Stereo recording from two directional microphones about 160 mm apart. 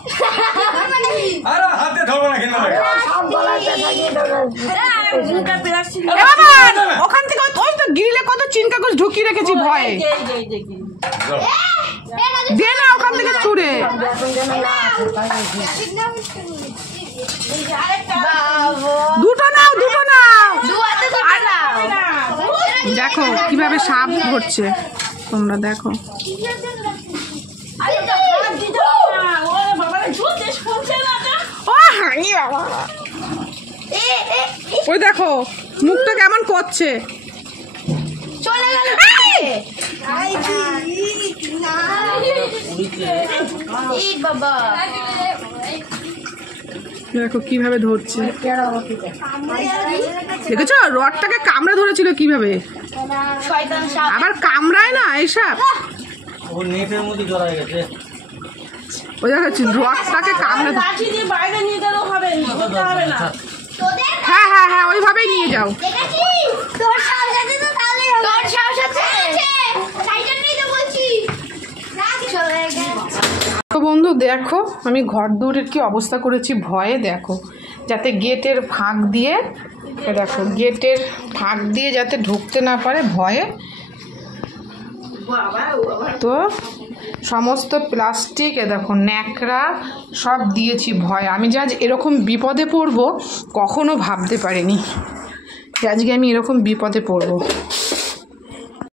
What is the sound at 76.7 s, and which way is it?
Speech, centre (ahead or behind).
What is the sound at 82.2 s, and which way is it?
Speech, 20° right (ahead or behind).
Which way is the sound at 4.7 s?
15° right (ahead or behind).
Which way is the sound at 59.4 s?
5° right (ahead or behind).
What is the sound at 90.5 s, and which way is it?
A woman's voice, 10° right (ahead or behind).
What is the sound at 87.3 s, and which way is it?
Speech, 25° right (ahead or behind).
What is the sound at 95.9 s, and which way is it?
A woman's voice, centre (ahead or behind).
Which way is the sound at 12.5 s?
10° right (ahead or behind).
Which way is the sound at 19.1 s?
10° right (ahead or behind).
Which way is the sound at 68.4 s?
10° right (ahead or behind).